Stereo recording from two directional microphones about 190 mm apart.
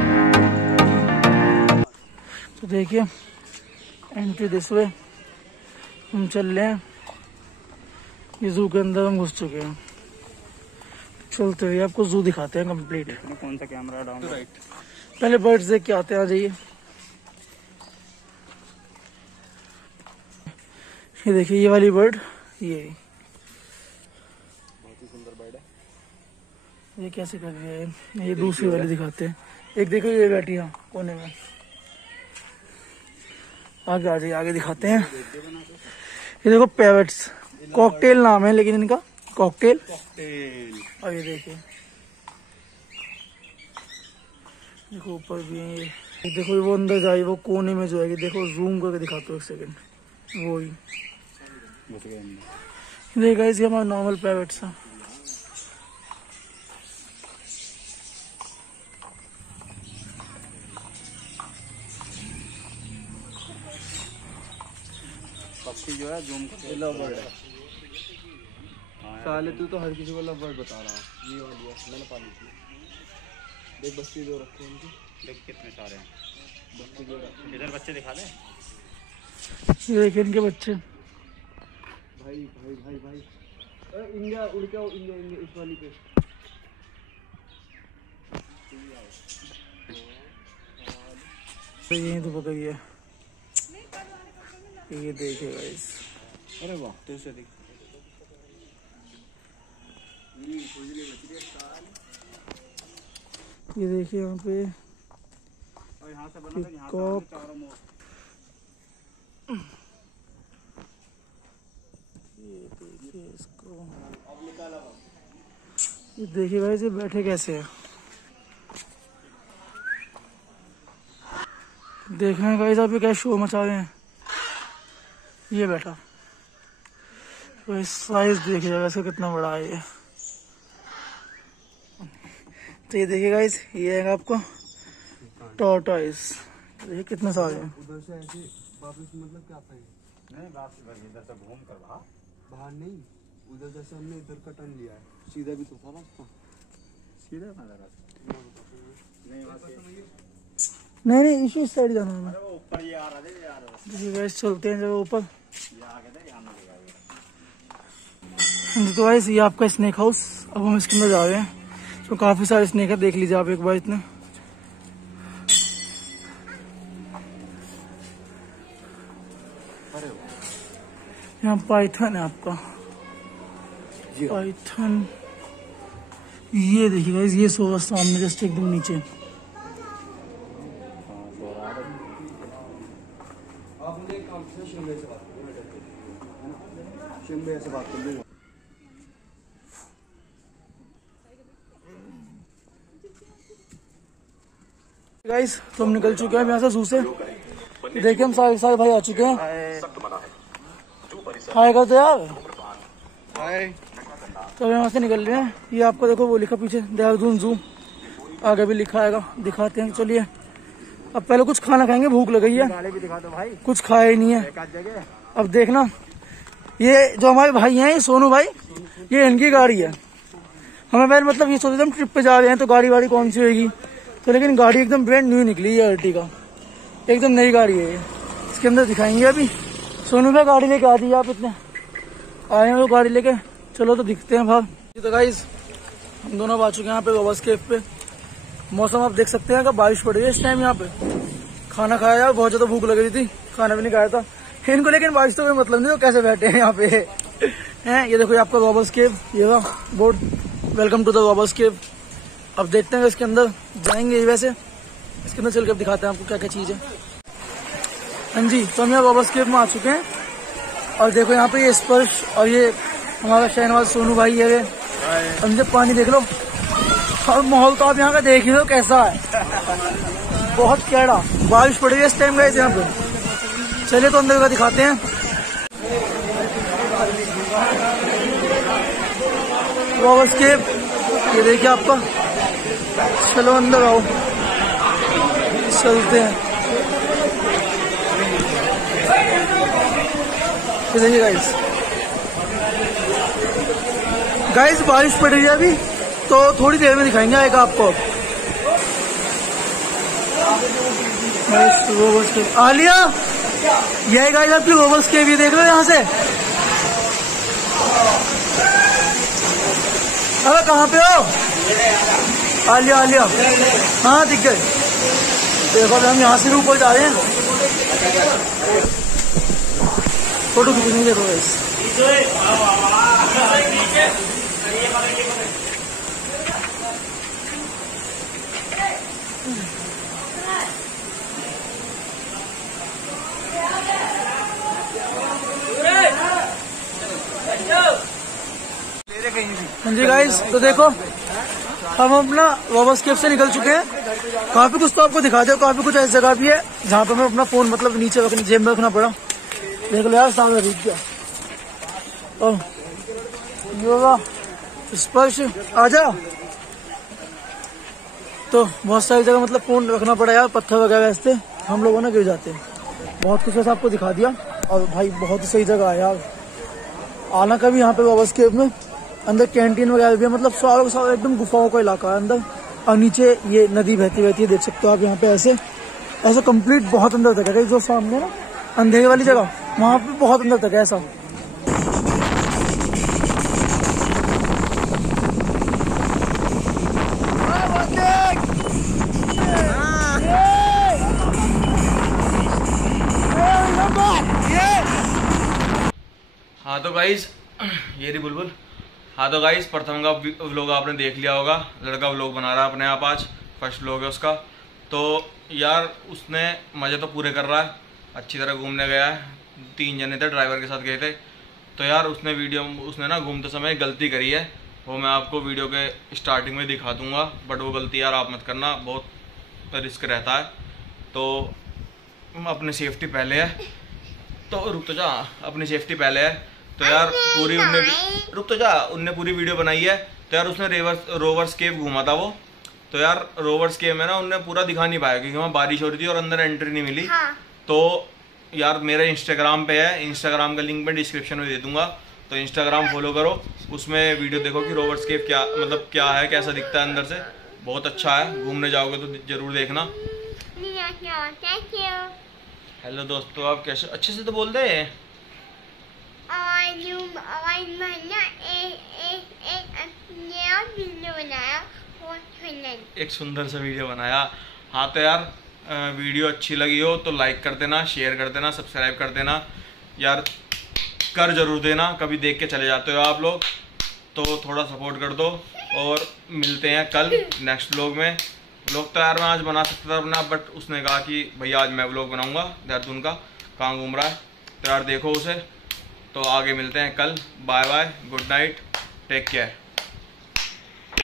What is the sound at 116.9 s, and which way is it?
Speech, 10° left (ahead or behind).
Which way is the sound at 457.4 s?
25° left (ahead or behind).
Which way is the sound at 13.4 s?
45° left (ahead or behind).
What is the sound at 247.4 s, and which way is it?
Speech, centre (ahead or behind).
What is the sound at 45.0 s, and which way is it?
Speech, 5° right (ahead or behind).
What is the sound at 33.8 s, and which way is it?
Speech, 20° left (ahead or behind).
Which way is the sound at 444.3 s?
Centre (ahead or behind).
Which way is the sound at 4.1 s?
10° left (ahead or behind).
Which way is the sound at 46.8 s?
Centre (ahead or behind).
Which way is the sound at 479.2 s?
Centre (ahead or behind).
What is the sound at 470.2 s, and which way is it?
Finger snapping, 15° left (ahead or behind).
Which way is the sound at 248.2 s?
15° right (ahead or behind).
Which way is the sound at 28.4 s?
15° right (ahead or behind).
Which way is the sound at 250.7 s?
10° right (ahead or behind).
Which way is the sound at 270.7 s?
5° left (ahead or behind).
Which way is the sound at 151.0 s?
20° left (ahead or behind).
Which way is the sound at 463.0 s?
Centre (ahead or behind).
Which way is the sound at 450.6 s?
10° left (ahead or behind).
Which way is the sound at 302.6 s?
Centre (ahead or behind).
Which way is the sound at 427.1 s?
15° left (ahead or behind).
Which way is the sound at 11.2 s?
10° left (ahead or behind).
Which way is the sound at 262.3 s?
Centre (ahead or behind).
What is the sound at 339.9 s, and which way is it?
Speech, 5° left (ahead or behind).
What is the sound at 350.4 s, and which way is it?
Speech, 15° right (ahead or behind).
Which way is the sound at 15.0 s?
Centre (ahead or behind).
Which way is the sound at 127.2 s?
Centre (ahead or behind).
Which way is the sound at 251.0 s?
5° left (ahead or behind).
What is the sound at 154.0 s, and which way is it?
Speech, centre (ahead or behind).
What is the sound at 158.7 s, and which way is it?
Speech, centre (ahead or behind).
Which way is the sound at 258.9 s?
Centre (ahead or behind).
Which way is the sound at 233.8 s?
5° left (ahead or behind).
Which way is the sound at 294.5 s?
Centre (ahead or behind).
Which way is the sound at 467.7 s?
Centre (ahead or behind).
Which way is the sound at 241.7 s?
Centre (ahead or behind).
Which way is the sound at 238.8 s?
10° right (ahead or behind).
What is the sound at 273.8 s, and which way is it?
Speech, centre (ahead or behind).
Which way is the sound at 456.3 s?
20° left (ahead or behind).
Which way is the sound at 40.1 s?
55° left (ahead or behind).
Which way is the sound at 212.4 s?
10° left (ahead or behind).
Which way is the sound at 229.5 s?
30° left (ahead or behind).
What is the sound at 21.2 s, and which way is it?
Speech, 10° right (ahead or behind).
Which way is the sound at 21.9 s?
10° left (ahead or behind).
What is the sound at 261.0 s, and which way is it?
A man's voice, 15° left (ahead or behind).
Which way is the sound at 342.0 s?
5° left (ahead or behind).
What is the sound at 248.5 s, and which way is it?
Speech, 30° right (ahead or behind).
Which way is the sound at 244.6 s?
10° right (ahead or behind).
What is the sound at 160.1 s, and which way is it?
A woman's voice, 15° left (ahead or behind).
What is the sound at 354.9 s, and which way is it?
Speech, centre (ahead or behind).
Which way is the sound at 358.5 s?
Centre (ahead or behind).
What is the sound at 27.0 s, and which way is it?
Speech, centre (ahead or behind).